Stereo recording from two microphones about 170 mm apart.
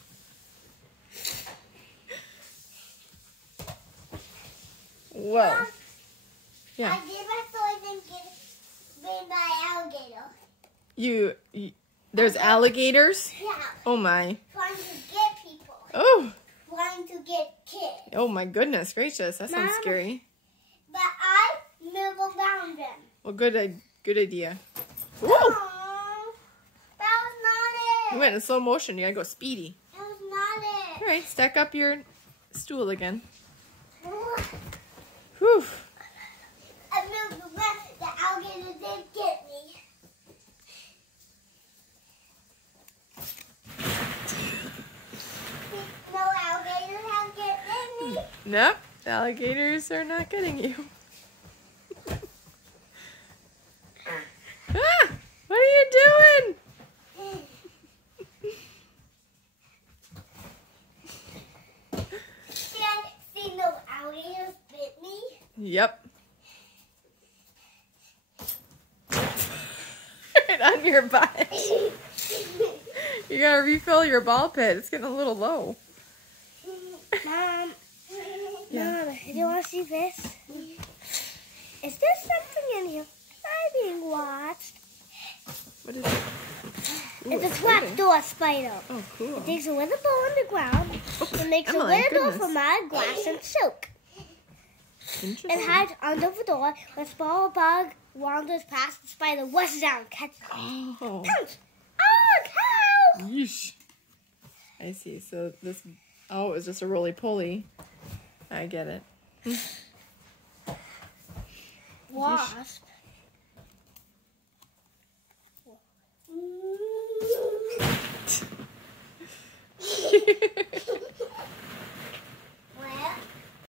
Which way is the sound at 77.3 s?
65° left (ahead or behind).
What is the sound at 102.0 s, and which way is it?
Dog, 70° left (ahead or behind).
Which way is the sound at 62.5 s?
90° left.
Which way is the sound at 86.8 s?
75° left (ahead or behind).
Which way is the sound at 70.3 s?
25° left (ahead or behind).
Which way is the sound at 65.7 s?
35° left (ahead or behind).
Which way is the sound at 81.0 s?
70° left (ahead or behind).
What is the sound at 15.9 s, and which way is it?
Speech, 45° left (ahead or behind).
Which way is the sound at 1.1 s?
65° left (ahead or behind).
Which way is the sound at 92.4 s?
65° left (ahead or behind).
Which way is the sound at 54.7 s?
35° left (ahead or behind).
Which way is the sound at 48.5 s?
30° left (ahead or behind).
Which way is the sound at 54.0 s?
80° left.